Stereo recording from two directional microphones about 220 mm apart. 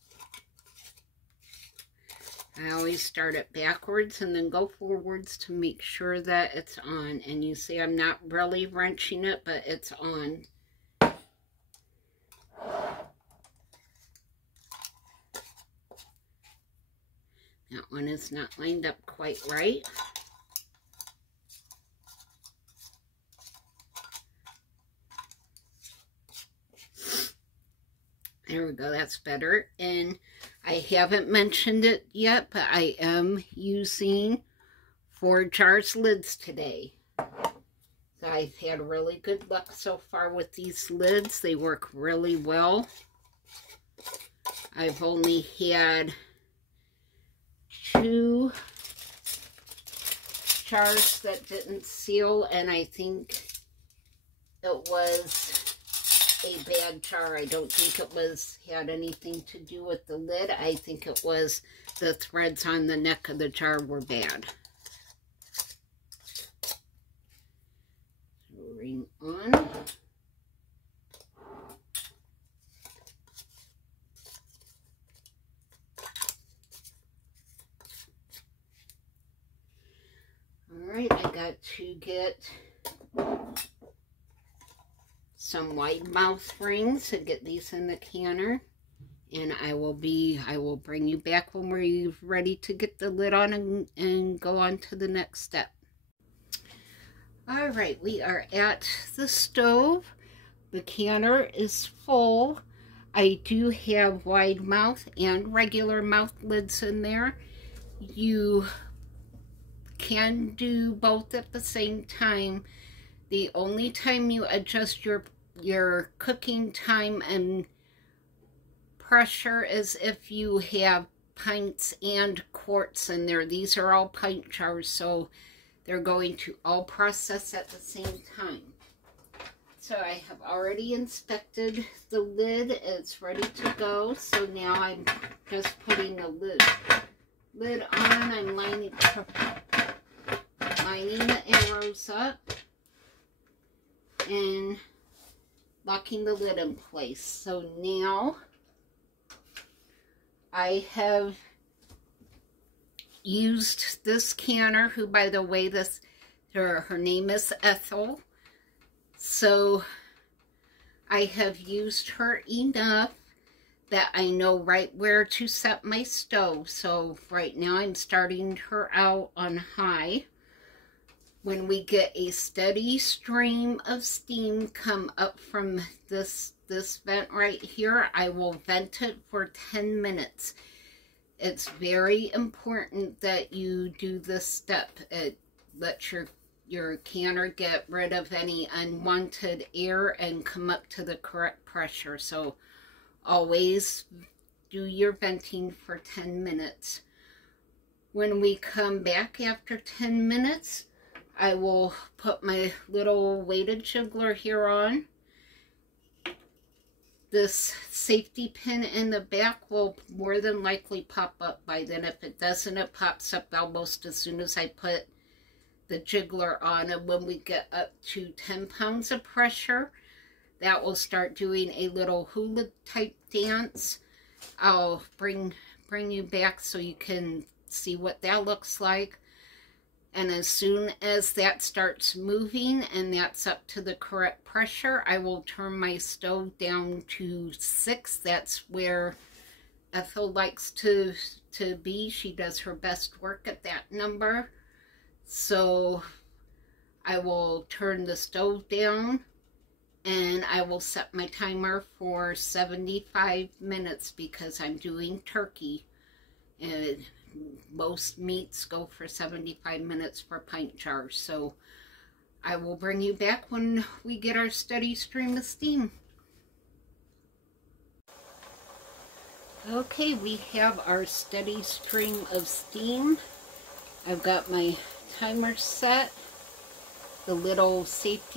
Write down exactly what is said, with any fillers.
I always start it backwards and then go forwards to make sure that it's on. And you see I'm not really wrenching it, but it's on. That one is not lined up quite right. There we go, that's better. And I haven't mentioned it yet, but I am using four jars lids today. So I've had really good luck so far with these lids. They work really well. I've only had two jars that didn't seal, and I think it was a bad jar. I don't think it was had anything to do with the lid. I think it was the threads on the neck of the jar were bad. Ring on. Alright, I got to get some wide mouth rings to get these in the canner, and I will be I will bring you back when we're ready to get the lid on and, and go on to the next step. All right, we are at the stove. The canner is full. I do have wide mouth and regular mouth lids in there. You can do both at the same time. The only time you adjust your your cooking time and pressure is if you have pints and quarts in there. These are all pint jars, so they're going to all process at the same time. So I have already inspected the lid. It's ready to go. So now I'm just putting the lid lid on. I'm lining lining the arrows up and locking the lid in place. So now I have used this canner, who, by the way, this her, her name is Ethel. So I have used her enough that I know right where to set my stove. So right now I'm starting her out on high. When we get a steady stream of steam come up from this, this vent right here, I will vent it for ten minutes. It's very important that you do this step. It lets your, your canner get rid of any unwanted air and come up to the correct pressure. So always do your venting for ten minutes. When we come back after ten minutes, I will put my little weighted jiggler here on. This safety pin in the back will more than likely pop up by then. If it doesn't, it pops up almost as soon as I put the jiggler on. And when we get up to ten pounds of pressure, that will start doing a little hula type dance. I'll bring, bring you back so you can see what that looks like. And as soon as that starts moving and that's up to the correct pressure, I will turn my stove down to six. That's where Ethel likes to, to be. She does her best work at that number. So I will turn the stove down and I will set my timer for seventy-five minutes because I'm doing turkey. And most meats go for seventy-five minutes for pint jars. So I will bring you back when we get our steady stream of steam. Okay, we have our steady stream of steam. I've got my timer set. The little safety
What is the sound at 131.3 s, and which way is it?
Speech, 45° left (ahead or behind).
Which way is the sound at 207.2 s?
50° left (ahead or behind).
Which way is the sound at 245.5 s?
50° left (ahead or behind).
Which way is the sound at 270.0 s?
25° left (ahead or behind).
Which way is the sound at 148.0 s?
Centre (ahead or behind).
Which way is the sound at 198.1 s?
50° left (ahead or behind).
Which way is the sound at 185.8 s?
50° left (ahead or behind).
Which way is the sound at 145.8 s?
45° left (ahead or behind).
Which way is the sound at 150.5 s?
5° left (ahead or behind).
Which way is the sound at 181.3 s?
50° left (ahead or behind).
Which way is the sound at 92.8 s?
50° left (ahead or behind).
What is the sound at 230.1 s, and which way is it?
Speech, 50° left (ahead or behind).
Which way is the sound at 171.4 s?
50° left (ahead or behind).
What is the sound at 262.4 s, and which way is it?
Speech, 50° left (ahead or behind).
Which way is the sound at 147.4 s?
25° left (ahead or behind).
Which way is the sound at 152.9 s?
50° left (ahead or behind).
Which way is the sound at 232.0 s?
50° left (ahead or behind).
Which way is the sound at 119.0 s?
50° left (ahead or behind).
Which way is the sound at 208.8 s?
50° left (ahead or behind).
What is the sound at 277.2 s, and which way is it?
A woman's voice, 20° left (ahead or behind).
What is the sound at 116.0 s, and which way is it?
Speech, 50° left (ahead or behind).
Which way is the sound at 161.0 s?
50° left (ahead or behind).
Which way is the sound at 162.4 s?
50° left (ahead or behind).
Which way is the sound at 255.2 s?
50° left (ahead or behind).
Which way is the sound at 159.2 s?
50° left (ahead or behind).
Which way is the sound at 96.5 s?
40° left (ahead or behind).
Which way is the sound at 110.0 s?
45° left (ahead or behind).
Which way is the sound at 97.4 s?
45° left (ahead or behind).